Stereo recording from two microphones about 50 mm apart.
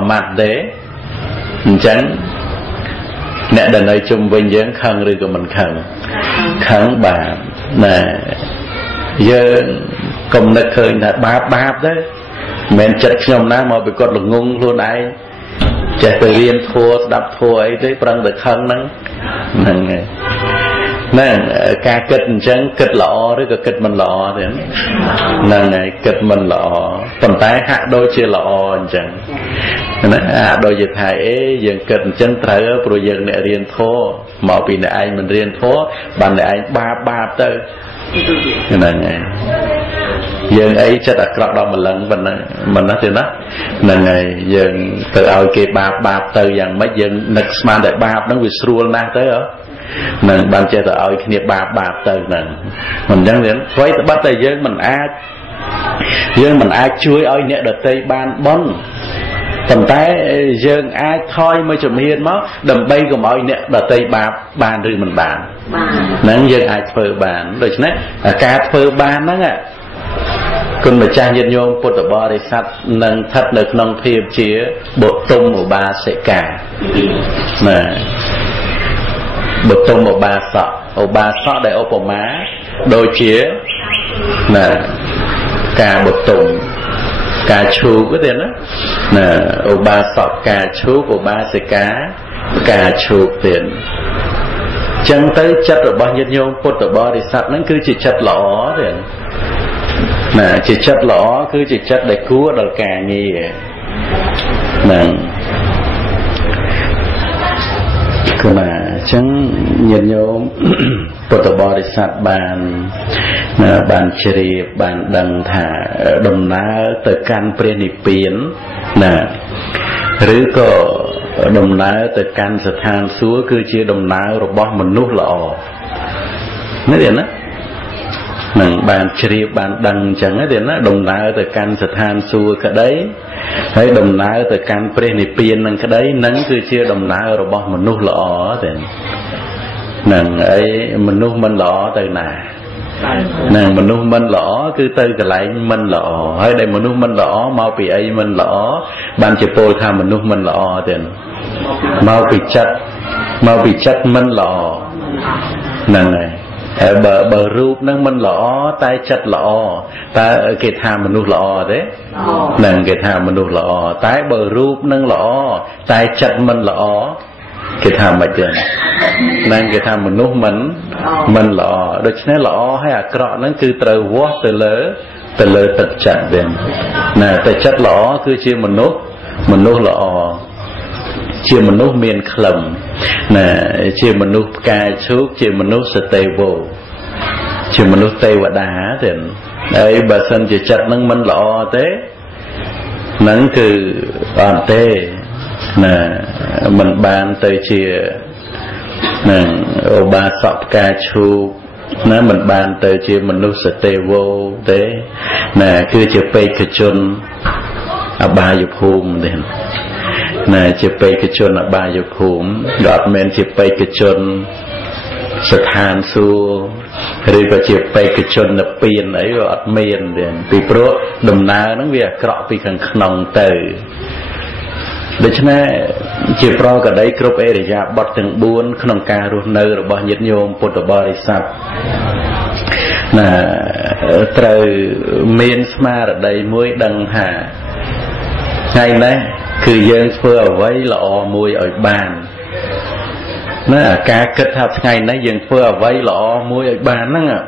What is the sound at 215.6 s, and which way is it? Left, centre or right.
Speech, centre.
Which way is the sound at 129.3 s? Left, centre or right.
Centre.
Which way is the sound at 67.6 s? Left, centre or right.
Centre.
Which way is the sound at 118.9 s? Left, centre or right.
Centre.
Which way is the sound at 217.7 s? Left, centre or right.
Centre.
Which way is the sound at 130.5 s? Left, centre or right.
Centre.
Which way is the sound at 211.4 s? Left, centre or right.
Centre.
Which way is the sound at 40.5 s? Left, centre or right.
Centre.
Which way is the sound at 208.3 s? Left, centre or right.
Right.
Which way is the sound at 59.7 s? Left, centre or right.
Centre.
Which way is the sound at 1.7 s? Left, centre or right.
Centre.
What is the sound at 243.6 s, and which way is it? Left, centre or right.
A man's voice, centre.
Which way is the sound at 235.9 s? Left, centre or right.
Right.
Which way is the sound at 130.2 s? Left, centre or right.
Right.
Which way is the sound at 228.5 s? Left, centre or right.
Right.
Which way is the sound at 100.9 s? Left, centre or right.
Centre.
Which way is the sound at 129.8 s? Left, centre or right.
Right.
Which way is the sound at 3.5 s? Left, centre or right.
Centre.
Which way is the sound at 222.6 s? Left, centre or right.
Centre.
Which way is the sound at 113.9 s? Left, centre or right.
Right.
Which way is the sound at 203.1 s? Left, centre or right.
Right.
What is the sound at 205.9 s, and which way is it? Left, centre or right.
A man's voice, right.